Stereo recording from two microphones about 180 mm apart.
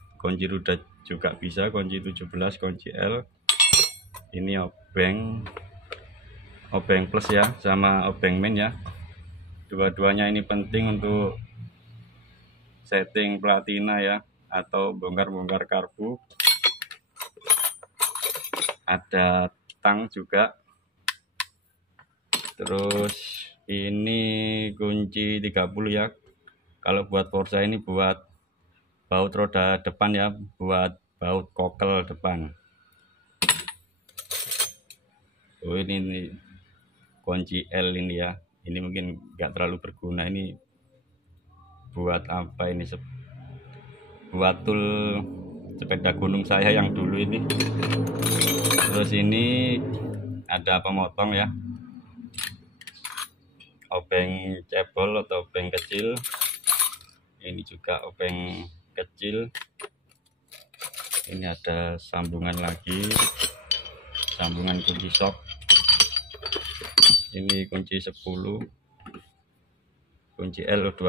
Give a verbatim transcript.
kunci roda juga bisa, kunci tujuh belas, kunci L. Ini obeng, obeng plus ya, sama obeng min ya. Dua-duanya ini penting untuk setting platina ya, atau bongkar-bongkar karbu. Ada tang juga. Terus ini kunci tiga puluh ya. Kalau buat Forza ini buat baut roda depan ya, buat baut kokel depan. Oh ini, ini kunci L ini ya. Ini mungkin nggak terlalu berguna, ini buat apa ini, buat tool sepeda gunung saya yang dulu ini. Terus ini ada pemotong ya, obeng cebol atau obeng kecil. Ini juga obeng kecil. Ini ada sambungan lagi, sambungan kunci sok. Ini kunci sepuluh, kunci L dua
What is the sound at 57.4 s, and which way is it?
Speech, 45° right (ahead or behind).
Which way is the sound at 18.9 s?
65° right (ahead or behind).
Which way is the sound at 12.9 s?
70° right (ahead or behind).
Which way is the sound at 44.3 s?
55° right (ahead or behind).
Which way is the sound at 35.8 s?
45° right (ahead or behind).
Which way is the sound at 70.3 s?
55° right (ahead or behind).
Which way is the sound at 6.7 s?
65° right (ahead or behind).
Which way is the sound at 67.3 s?
55° right (ahead or behind).